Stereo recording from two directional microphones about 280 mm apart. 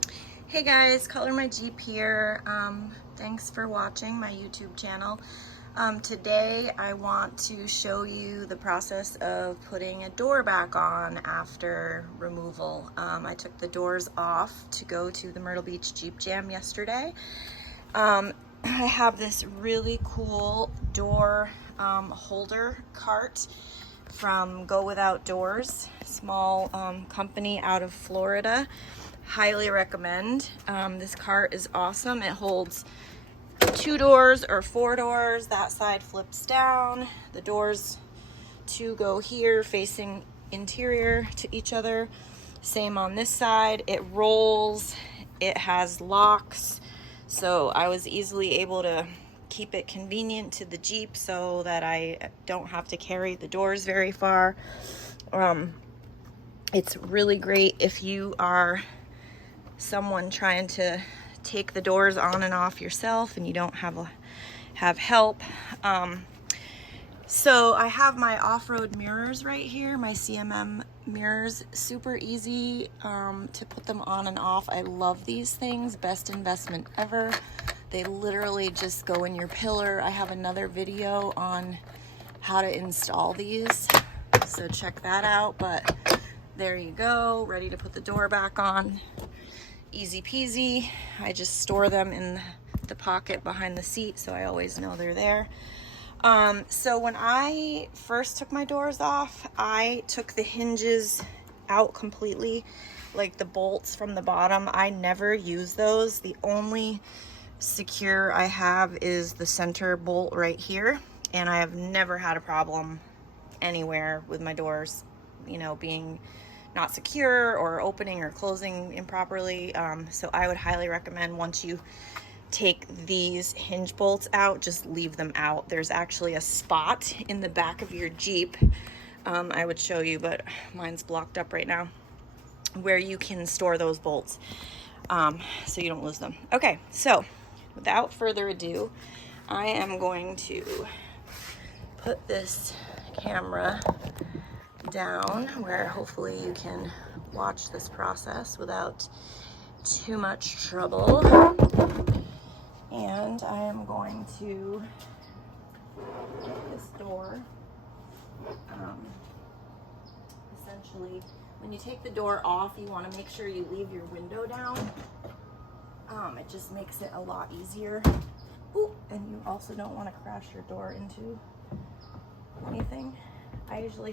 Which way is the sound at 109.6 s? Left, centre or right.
Centre.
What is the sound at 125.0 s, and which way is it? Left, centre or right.
A woman's voice, centre.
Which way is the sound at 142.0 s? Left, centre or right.
Centre.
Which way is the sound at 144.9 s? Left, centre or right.
Centre.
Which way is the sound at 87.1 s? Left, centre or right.
Centre.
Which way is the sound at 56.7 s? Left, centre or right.
Centre.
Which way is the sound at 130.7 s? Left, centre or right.
Centre.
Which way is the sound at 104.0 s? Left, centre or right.
Centre.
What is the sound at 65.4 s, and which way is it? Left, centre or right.
Speech, centre.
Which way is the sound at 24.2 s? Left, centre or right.
Centre.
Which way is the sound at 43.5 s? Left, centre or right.
Centre.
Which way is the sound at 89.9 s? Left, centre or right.
Centre.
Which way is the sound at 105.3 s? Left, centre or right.
Right.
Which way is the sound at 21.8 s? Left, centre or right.
Centre.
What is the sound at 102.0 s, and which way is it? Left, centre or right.
A woman's voice, centre.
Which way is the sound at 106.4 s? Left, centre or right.
Centre.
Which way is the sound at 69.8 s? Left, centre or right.
Centre.